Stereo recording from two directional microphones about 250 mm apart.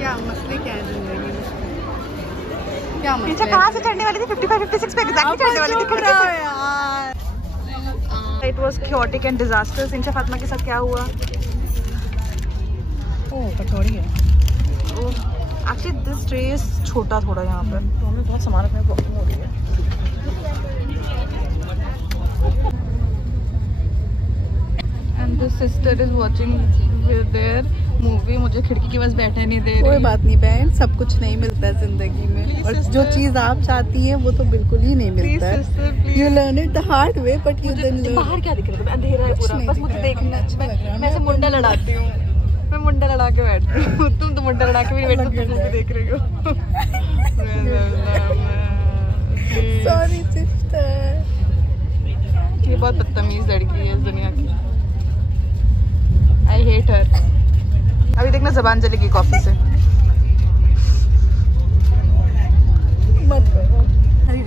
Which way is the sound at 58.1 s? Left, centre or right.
Centre.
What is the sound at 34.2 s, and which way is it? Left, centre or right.
Speech, centre.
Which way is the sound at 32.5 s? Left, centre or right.
Left.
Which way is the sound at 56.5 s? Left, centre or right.
Centre.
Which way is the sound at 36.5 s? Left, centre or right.
Centre.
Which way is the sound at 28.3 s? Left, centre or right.
Centre.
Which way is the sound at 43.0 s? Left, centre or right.
Left.